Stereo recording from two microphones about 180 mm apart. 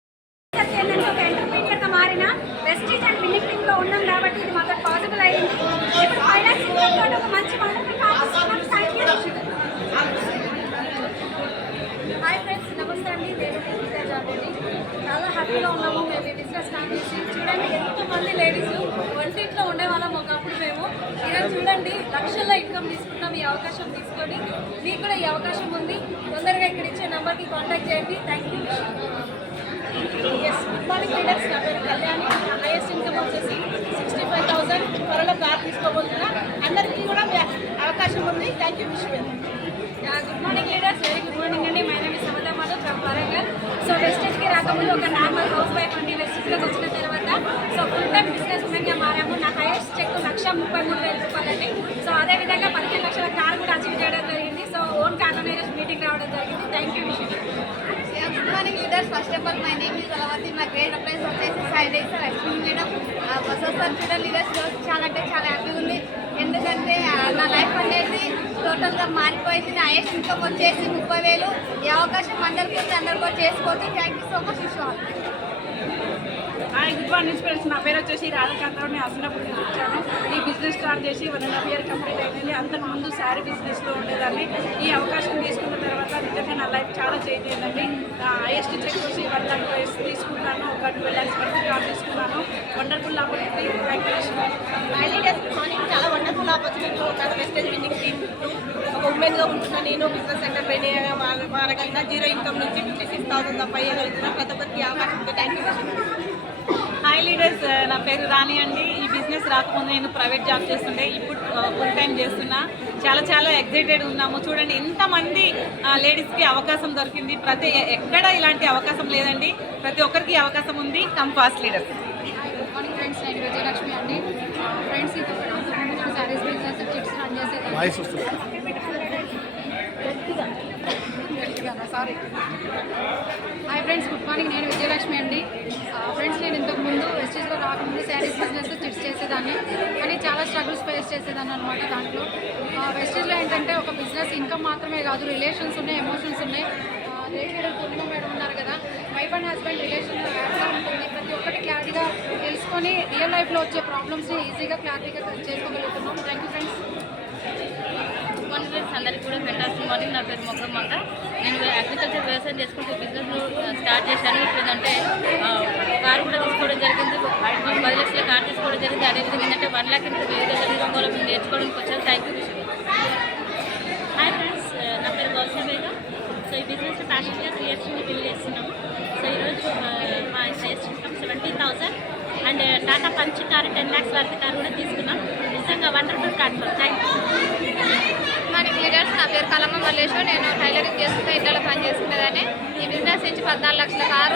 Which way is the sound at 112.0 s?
15° right (ahead or behind).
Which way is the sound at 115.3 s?
15° right (ahead or behind).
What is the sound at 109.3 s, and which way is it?
A woman's voice, 15° right (ahead or behind).